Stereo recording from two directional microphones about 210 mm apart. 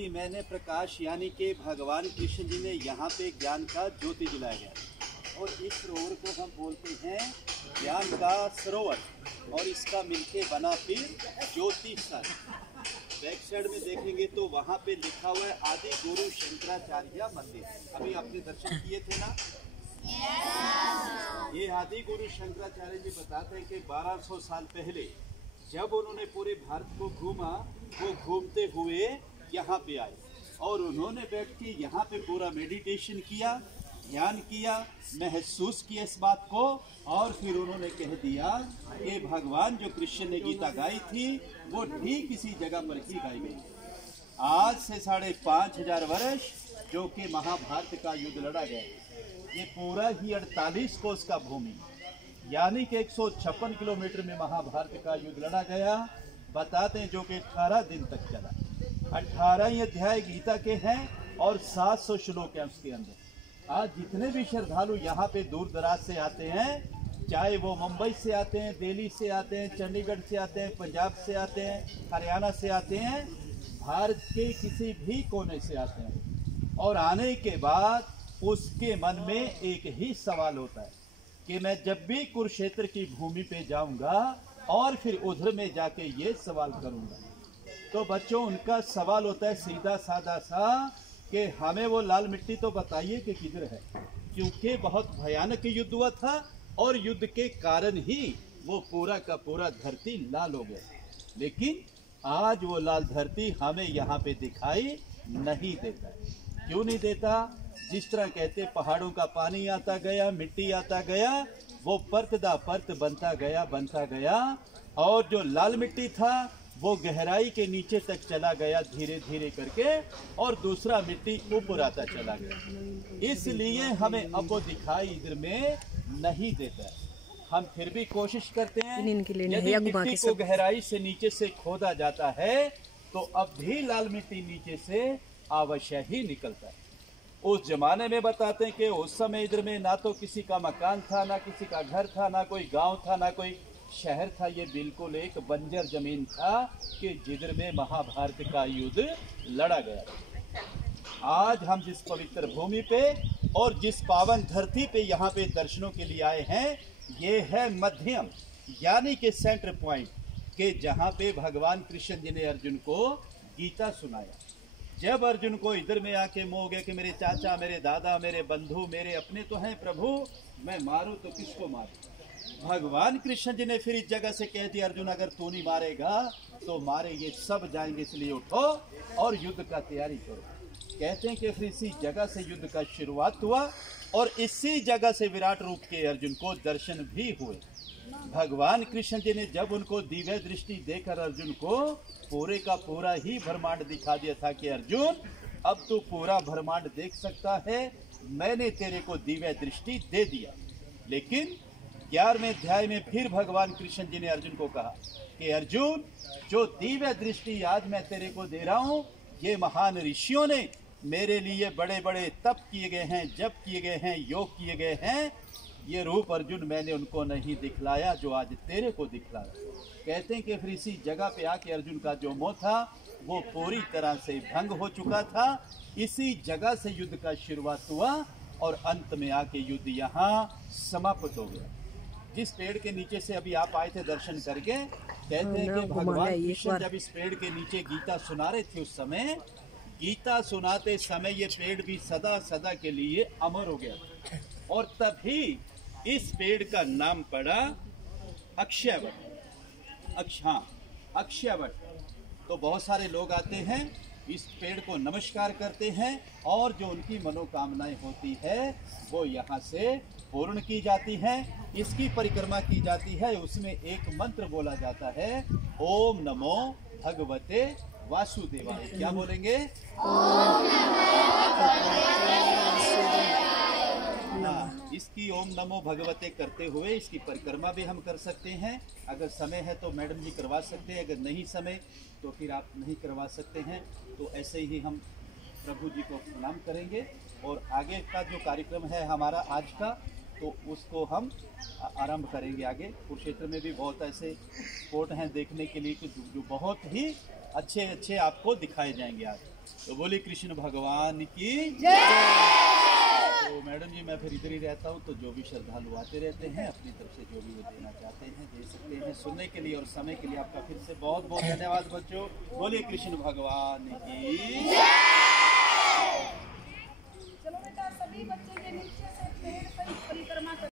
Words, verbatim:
मैंने प्रकाश यानी कि भगवान कृष्ण जी ने यहाँ पे ज्ञान का ज्योति जलाया गया और इस सरोवर को हम बोलते हैं ज्ञान का सरोवर और इसका मिलके बना फिर ज्योति सर। बैक साइड में देखेंगे तो वहाँ पे लिखा हुआ है आदि गुरु शंकराचार्य मंदिर। अभी आपने दर्शन किए थे ना? yes. ये आदि गुरु शंकराचार्य जी बताते हैं कि बारह सौ साल पहले जब उन्होंने पूरे भारत को घूमा वो घूमते हुए यहाँ पे आए और उन्होंने बैठ के यहाँ पे पूरा मेडिटेशन किया, ध्यान किया, महसूस किया इस बात को और फिर उन्होंने कह दिया कि भगवान जो कृष्ण ने गीता गाई थी वो ठीक इसी जगह पर ही गाई गई। आज से साढ़े पाँच हजार वर्ष जो कि महाभारत का युद्ध लड़ा गया, ये पूरा ही अड़तालीस कोस का भूमि यानी कि एक सौ छप्पन किलोमीटर में महाभारत का युद्ध लड़ा गया। बताते हैं जो कि अठारह दिन तक चला। अठारह ही अध्याय गीता के हैं और सात सौ श्लोक हैं उसके अंदर। आज जितने भी श्रद्धालु यहाँ पे दूर दराज से आते हैं, चाहे वो मुंबई से आते हैं, दिल्ली से आते हैं, चंडीगढ़ से आते हैं, पंजाब से आते हैं, हरियाणा से आते हैं, भारत के किसी भी कोने से आते हैं और आने के बाद उसके मन में एक ही सवाल होता है कि मैं जब भी कुरुक्षेत्र की भूमि पे जाऊंगा और फिर उधर में जाके ये सवाल करूंगा। तो बच्चों उनका सवाल होता है सीधा साधा सा कि हमें वो लाल मिट्टी तो बताइए कि किधर है, क्योंकि बहुत भयानक युद्ध हुआ था और युद्ध के कारण ही वो पूरा का पूरा धरती लाल हो गया। लेकिन आज वो लाल धरती हमें यहाँ पे दिखाई नहीं देता। क्यों नहीं देता? जिस तरह कहते पहाड़ों का पानी आता गया, मिट्टी आता गया, वो परत दा परत बनता गया बनता गया और जो लाल मिट्टी था वो गहराई के नीचे तक चला गया धीरे धीरे करके और दूसरा मिट्टी ऊपर आता चला गया। इसलिए हमें अब वो दिखाई इधर में नहीं देता। हम फिर भी कोशिश करते हैं, यदि मिट्टी को गहराई से नीचे से खोदा जाता है तो अब भी लाल मिट्टी नीचे से अवश्य ही निकलता है। उस जमाने में बताते हैं कि उस समय इधर में ना तो किसी का मकान था, ना किसी का घर था, ना कोई गांव था, ना कोई शहर था। ये बिल्कुल एक बंजर जमीन था कि जिधर में महाभारत का युद्ध लड़ा गया। आज हम जिस पवित्र भूमि पे और जिस पावन धरती पे यहाँ पे दर्शनों के लिए आए हैं, ये है मध्यम यानी कि सेंटर पॉइंट के जहाँ पे भगवान कृष्ण जी ने अर्जुन को गीता सुनाया। जब अर्जुन को इधर में आके मोह गया कि मेरे चाचा, मेरे दादा, मेरे बंधु, मेरे अपने तो हैं प्रभु, मैं मारूं तो किसको मारूं। भगवान कृष्ण जी ने फिर इस जगह से कह दिया, अर्जुन अगर तू नहीं मारेगा तो मारे ये सब जाएंगे, इसलिए उठो और युद्ध का तैयारी करो। कहते हैं कि फिर इसी जगह से युद्ध का शुरुआत हुआ और इसी जगह से विराट रूप के अर्जुन को दर्शन भी हुए। भगवान कृष्ण जी ने जब उनको दिव्य दृष्टि देकर अर्जुन को पूरे का पूरा ही ब्रह्मांड दिखा दिया था कि अर्जुन अब तू पूरा ब्रह्मांड देख सकता है, मैंने तेरे को दिव्य दृष्टि दे दिया। लेकिन ग्यारहवें अध्याय में फिर भगवान कृष्ण जी ने अर्जुन को कहा कि अर्जुन जो दिव्य दृष्टि आज मैं तेरे को दे रहा हूँ, ये महान ऋषियों ने मेरे लिए बड़े बड़े तप किए गए हैं, जप किए गए हैं, योग किए गए हैं, ये रूप अर्जुन मैंने उनको नहीं दिखलाया जो आज तेरे को दिखलाया। कहते हैं कि फिर इसी जगह पे आके अर्जुन का जो मोह था वो पूरी तरह से भंग हो चुका था। इसी जगह से युद्ध का शुरुआत हुआ और अंत में आके युद्ध यहाँ समाप्त हो गया। जिस पेड़ के नीचे से अभी आप आए थे दर्शन करके, कहते हैं कि भगवान कृष्ण जब इस पेड़ के नीचे गीता सुना रहे थे, उस समय गीता सुनाते समय ये पेड़ भी सदा सदा के लिए अमर हो गया और तभी इस पेड़ का नाम पड़ा अक्षयवट। अच्छा, अक्षयवट। तो बहुत सारे लोग आते हैं, इस पेड़ को नमस्कार करते हैं और जो उनकी मनोकामनाएं होती है वो यहाँ से पूर्ण की जाती हैं। इसकी परिक्रमा की जाती है, उसमें एक मंत्र बोला जाता है, ओम नमो भगवते वासुदेवाय। क्या बोलेंगे? ओम नमो हाँ, इसकी ओम नमो भगवते करते हुए इसकी परिक्रमा भी हम कर सकते हैं। अगर समय है तो मैडम जी करवा सकते हैं, अगर नहीं समय तो फिर आप नहीं करवा सकते हैं। तो ऐसे ही हम प्रभु जी को प्रणाम करेंगे और आगे का जो कार्यक्रम है हमारा आज का, तो उसको हम आरंभ करेंगे आगे। कुरुक्षेत्र में भी बहुत ऐसे स्पॉट हैं देखने के लिए जो बहुत ही अच्छे अच्छे आपको दिखाए जाएंगे आज। तो बोली कृष्ण भगवान की जय। तो मैडम जी मैं फिर इधर ही रहता हूँ, तो जो भी श्रद्धालु आते रहते हैं अपनी तरफ से जो भी वो देना चाहते हैं दे सकते हैं। सुनने के लिए और समय के लिए आपका फिर से बहुत बहुत धन्यवाद बच्चों। बोलिए कृष्ण भगवान की जय। चलो बेटा सभी बच्चे ये नीचे से पेड़ पर परिक्रमा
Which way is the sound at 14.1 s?
45° right (ahead or behind).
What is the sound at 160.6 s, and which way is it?
A man's voice, 45° right (ahead or behind).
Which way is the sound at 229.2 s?
10° right (ahead or behind).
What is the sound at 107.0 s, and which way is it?
A man's voice, 15° right (ahead or behind).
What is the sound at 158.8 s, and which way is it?
Speech, 45° right (ahead or behind).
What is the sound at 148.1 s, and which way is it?
Speech, 15° right (ahead or behind).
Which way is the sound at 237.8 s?
15° right (ahead or behind).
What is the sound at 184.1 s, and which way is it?
A man's voice, 10° right (ahead or behind).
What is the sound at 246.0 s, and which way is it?
A man's voice, 50° right (ahead or behind).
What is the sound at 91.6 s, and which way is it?
A man's voice, 15° right (ahead or behind).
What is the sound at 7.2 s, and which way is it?
Music, 45° right (ahead or behind).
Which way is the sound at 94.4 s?
35° right (ahead or behind).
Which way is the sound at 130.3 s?
5° right (ahead or behind).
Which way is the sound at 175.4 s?
40° right (ahead or behind).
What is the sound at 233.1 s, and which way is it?
Speech, 10° right (ahead or behind).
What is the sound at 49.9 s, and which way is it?
A man's voice, 10° right (ahead or behind).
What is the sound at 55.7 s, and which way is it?
A man's voice, 10° right (ahead or behind).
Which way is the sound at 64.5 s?
10° right (ahead or behind).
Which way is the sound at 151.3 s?
10° right (ahead or behind).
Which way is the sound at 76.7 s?
15° right (ahead or behind).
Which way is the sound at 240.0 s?
50° right (ahead or behind).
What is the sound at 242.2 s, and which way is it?
A man's voice, 55° right (ahead or behind).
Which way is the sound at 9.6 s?
45° right (ahead or behind).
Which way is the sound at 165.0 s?
55° right (ahead or behind).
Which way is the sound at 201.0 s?
10° right (ahead or behind).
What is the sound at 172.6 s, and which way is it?
A man's voice, 55° right (ahead or behind).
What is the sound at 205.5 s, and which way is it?
A man's voice, 10° right (ahead or behind).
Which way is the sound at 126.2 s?
20° right (ahead or behind).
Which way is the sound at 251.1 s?
60° right (ahead or behind).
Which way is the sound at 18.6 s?
35° right (ahead or behind).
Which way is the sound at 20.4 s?
5° right (ahead or behind).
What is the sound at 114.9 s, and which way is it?
A man's voice, 10° right (ahead or behind).